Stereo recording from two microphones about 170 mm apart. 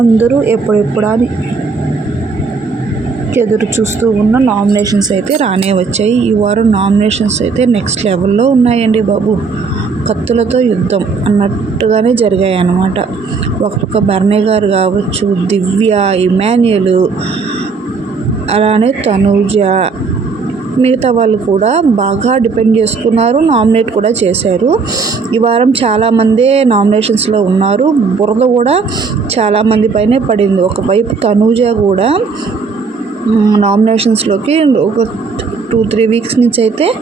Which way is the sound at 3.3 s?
15° right (ahead or behind).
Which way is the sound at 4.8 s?
20° right (ahead or behind).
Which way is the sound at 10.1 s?
35° right (ahead or behind).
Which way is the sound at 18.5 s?
35° right (ahead or behind).